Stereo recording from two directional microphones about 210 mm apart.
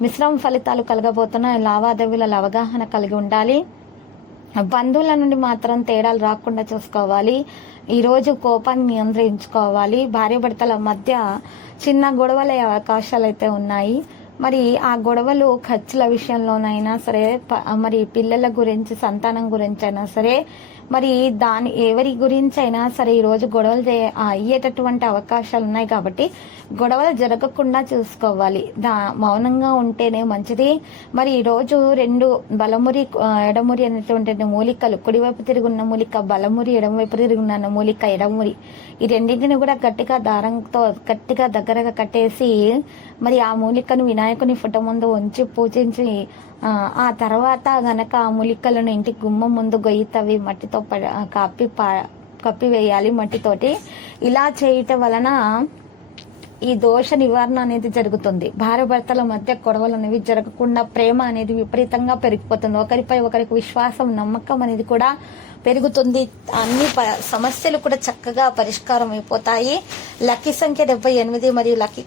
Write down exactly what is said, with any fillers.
మిశ్రమ ఫలితాలు కలగబోతున్న లావాదేవీల అవగాహన కలిగి ఉండాలి. బంధువుల నుండి మాత్రం తేడాలు రాకుండా చూసుకోవాలి. ఈరోజు కోపాన్ని నియంత్రించుకోవాలి. భార్యాభర్తల మధ్య చిన్న గొడవలయ్యే అవకాశాలు అయితే ఉన్నాయి. మరి ఆ గొడవలు ఖర్చుల విషయంలోనైనా సరే, మరి పిల్లల గురించి, సంతానం గురించి అయినా సరే, మరి దాని ఎవరి గురించి అయినా సరే ఈరోజు గొడవలు అయ్యేటటువంటి అవకాశాలు ఉన్నాయి. కాబట్టి గొడవలు జరగకుండా చూసుకోవాలి. దా మౌనంగా ఉంటేనే మంచిది. మరి ఈరోజు రెండు బలమురి ఎడమురి అనేటువంటి మూలికలు, కుడివైపు తిరుగున్న మూలిక బలమురి, ఎడమవైపు తిరుగున్న మూలిక ఎడమురి, ఈ రెండింటిని కూడా గట్టిగా దారంతో గట్టిగా దగ్గరగా కట్టేసి మరి ఆ మూలికను వినాయకుని ఫోటో ముందు ఉంచి పూజించి ఆ తర్వాత గనక ఆ మూలికలను ఇంటి గుమ్మం ముందు గొయ్యి తవ్వి మట్టితో కప్పి కప్పి వేయాలి మట్టితోటి. ఇలా చేయటం వలన ఈ దోష నివారణ అనేది జరుగుతుంది. భార్య భర్తల మధ్య గొడవలు అనేవి జరగకుండా ప్రేమ అనేది విపరీతంగా పెరిగిపోతుంది. ఒకరిపై ఒకరికి విశ్వాసం, నమ్మకం అనేది కూడా పెరుగుతుంది. అన్ని సమస్యలు కూడా చక్కగా పరిష్కారం అయిపోతాయి. లక్కీ సంఖ్య డెబ్బై ఎనిమిది మరియు లక్కీ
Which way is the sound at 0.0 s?
35° left (ahead or behind).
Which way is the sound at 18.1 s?
45° left (ahead or behind).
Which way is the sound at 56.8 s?
40° left (ahead or behind).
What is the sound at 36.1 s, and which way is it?
A woman's voice, 40° left (ahead or behind).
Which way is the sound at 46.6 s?
40° left (ahead or behind).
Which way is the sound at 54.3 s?
50° left (ahead or behind).